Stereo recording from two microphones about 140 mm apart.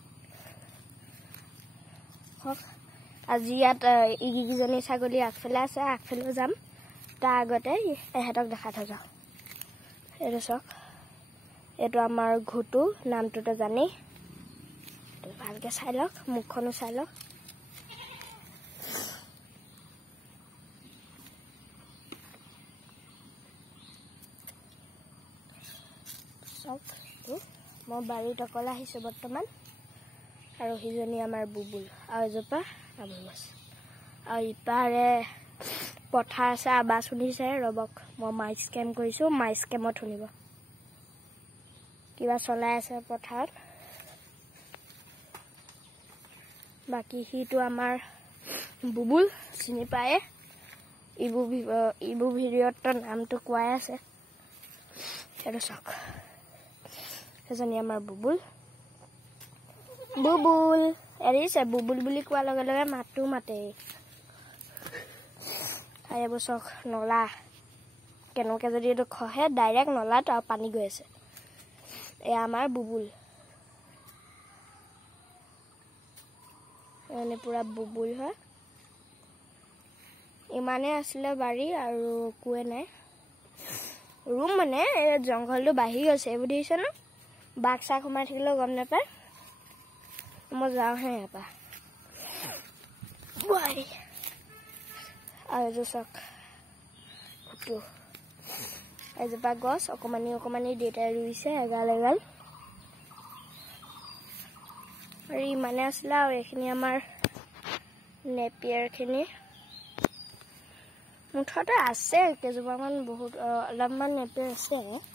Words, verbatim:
আজি ইয়াত ইগিজনী ছাগলী আগফালে আছে আগফালেও যাম তাৰ আগতে এহেঁতক দেখাই থৈ যাওঁ এইটো চাওক এইটো আমাৰ ঘুটু নামটোতো জানেই ভালকে চাই লওক মুখখনো চাই লওক চাওক মই বাৰীত অকলে আহিছোঁ বৰ্তমান আৰু সিজনী আমাৰ বুবুল আৰু এজোপা তামোল গছ আৰু ইপাৰে পথাৰ আছে আৱাজ শুনিছে ৰবক মই মাইক স্কেম কৰিছোঁ মাইক স্কেমত শুনিব কিবা চলাই আছে পথাৰত বাকী সিটো আমাৰ বুবুল চিনি পায় ইবু ইবু ভিডিঅ'ত নামটো কোৱাই আছে সেইটো চাওক এজনী আমাৰ বুবুল বুবুল এৰিছে বুবুল বুলি কোৱাৰ লগে লগে মাতটো মাতে এইবোৰ চাওক নলা কেনেকৈ যদি এইটো খহে ডাইৰেক্ট নলাত আৰু পানী গৈ আছে এয়া আমাৰ বুবুল মানে পুৰা বুবুল হয় ইমানেই আছিলে বাৰী আৰু একোৱে নাই ৰুম মানে এই জংঘলটো বাঢ়ি গৈছে এইবোৰ দেখিছে ন বাঘ চাঘ সোমাই থাকিলেও গম নাপায় মই যাওঁহে এপা আৰু এইযোৰ চাওক ঘুটু এজোপা গছ অকণমানি অকণমানি দেউতাই ৰুইছে এগাল এগাল আৰু ইমানে আছিলে আৰু এইখিনি আমাৰ নেপিয়াৰখিনি মুঠতে আছে কেইজোপামান বহুত অলপমান নেপিয়াৰ আছে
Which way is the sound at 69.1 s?
5° left (ahead or behind).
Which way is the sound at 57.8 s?
10° left (ahead or behind).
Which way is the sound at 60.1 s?
20° left (ahead or behind).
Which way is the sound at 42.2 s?
10° right (ahead or behind).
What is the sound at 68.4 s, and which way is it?
Speech, centre (ahead or behind).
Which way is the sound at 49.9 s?
Centre (ahead or behind).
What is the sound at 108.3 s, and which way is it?
Speech, 15° right (ahead or behind).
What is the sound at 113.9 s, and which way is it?
Speech, 20° left (ahead or behind).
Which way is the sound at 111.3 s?
Centre (ahead or behind).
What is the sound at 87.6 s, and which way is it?
A woman's voice, 10° left (ahead or behind).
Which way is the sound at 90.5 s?
10° right (ahead or behind).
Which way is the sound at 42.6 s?
Centre (ahead or behind).